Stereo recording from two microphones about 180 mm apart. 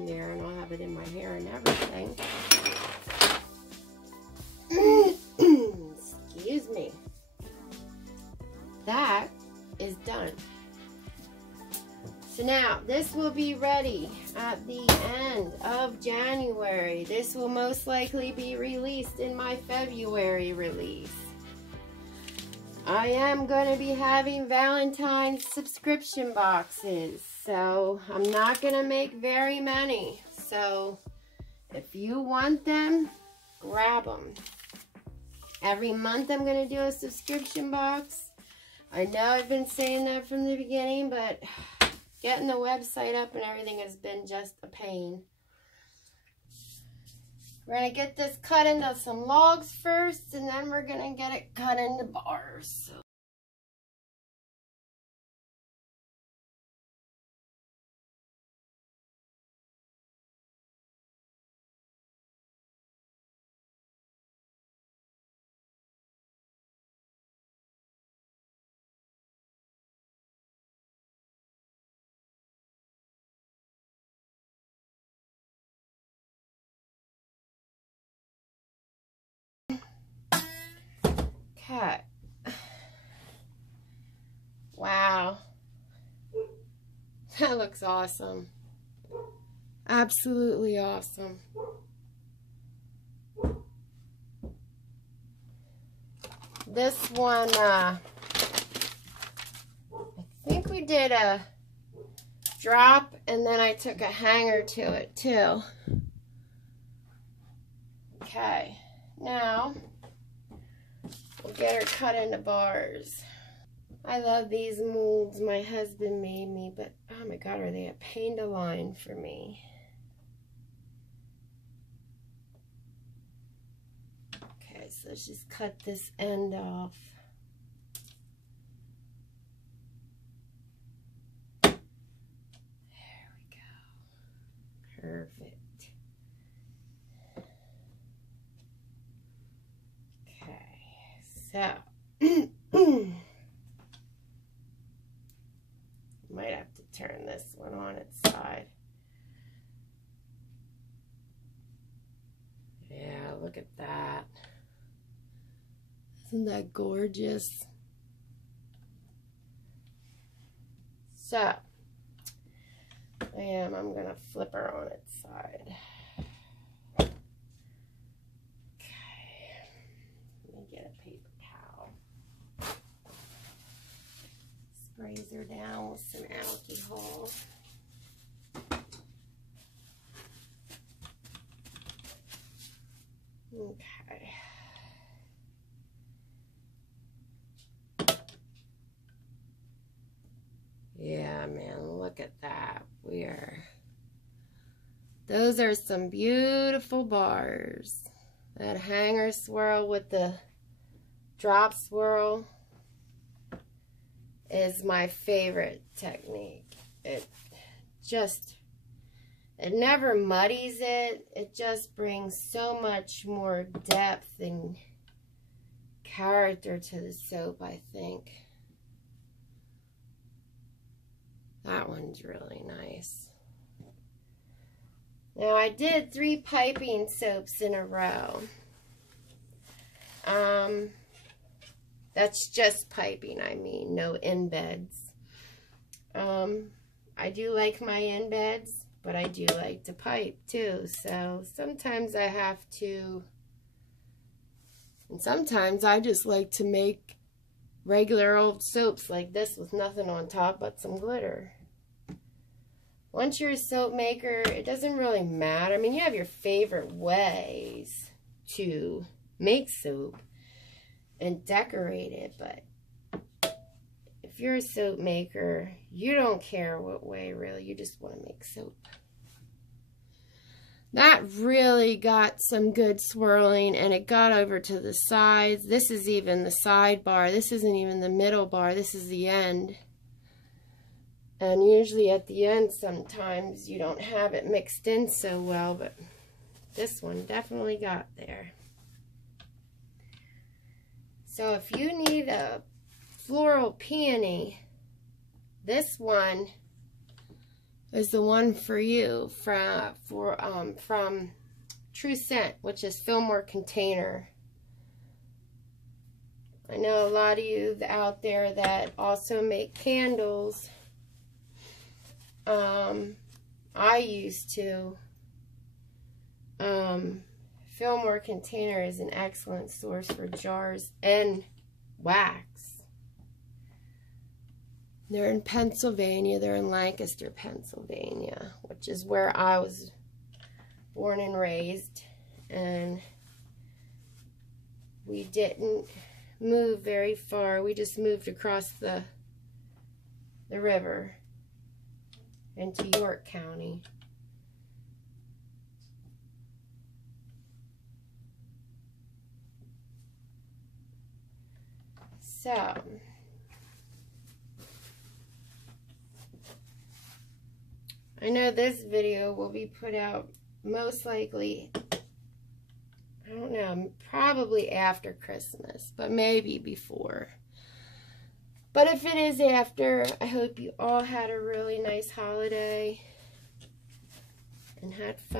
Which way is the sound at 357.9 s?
55° left (ahead or behind).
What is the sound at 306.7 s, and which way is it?
Speech, 40° left (ahead or behind).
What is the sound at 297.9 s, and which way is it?
A woman's voice, 75° left (ahead or behind).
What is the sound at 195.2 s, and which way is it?
Speech, 70° left (ahead or behind).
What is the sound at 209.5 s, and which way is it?
Speech, 50° left (ahead or behind).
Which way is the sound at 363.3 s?
40° left (ahead or behind).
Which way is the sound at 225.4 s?
40° left (ahead or behind).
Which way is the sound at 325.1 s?
75° left (ahead or behind).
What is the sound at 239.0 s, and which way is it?
Speech, 40° left (ahead or behind).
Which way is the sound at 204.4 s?
45° left (ahead or behind).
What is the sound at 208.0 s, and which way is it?
A woman's voice, 45° left (ahead or behind).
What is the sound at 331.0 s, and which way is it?
Speech, 35° left (ahead or behind).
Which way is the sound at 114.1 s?
35° left (ahead or behind).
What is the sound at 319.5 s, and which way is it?
Speech, 35° left (ahead or behind).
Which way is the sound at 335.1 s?
40° left (ahead or behind).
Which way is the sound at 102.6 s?
45° left (ahead or behind).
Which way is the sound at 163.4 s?
35° left (ahead or behind).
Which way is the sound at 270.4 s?
75° left (ahead or behind).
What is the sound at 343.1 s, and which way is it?
Speech, 50° left (ahead or behind).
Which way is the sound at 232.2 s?
50° left (ahead or behind).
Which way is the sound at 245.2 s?
65° left (ahead or behind).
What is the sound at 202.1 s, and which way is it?
Speech, 40° left (ahead or behind).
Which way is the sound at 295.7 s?
50° left (ahead or behind).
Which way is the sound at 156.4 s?
75° left (ahead or behind).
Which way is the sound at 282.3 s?
50° left (ahead or behind).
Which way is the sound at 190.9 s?
60° left (ahead or behind).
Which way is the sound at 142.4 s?
35° left (ahead or behind).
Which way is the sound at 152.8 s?
60° left (ahead or behind).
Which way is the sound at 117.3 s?
40° left (ahead or behind).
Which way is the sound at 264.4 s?
45° left (ahead or behind).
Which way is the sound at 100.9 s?
15° left (ahead or behind).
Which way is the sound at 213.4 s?
35° left (ahead or behind).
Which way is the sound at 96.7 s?
20° left (ahead or behind).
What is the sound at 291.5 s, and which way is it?
A woman's voice, 45° left (ahead or behind).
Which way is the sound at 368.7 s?
40° left (ahead or behind).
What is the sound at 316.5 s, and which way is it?
Speech, 50° left (ahead or behind).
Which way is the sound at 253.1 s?
30° left (ahead or behind).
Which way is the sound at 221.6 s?
75° left (ahead or behind).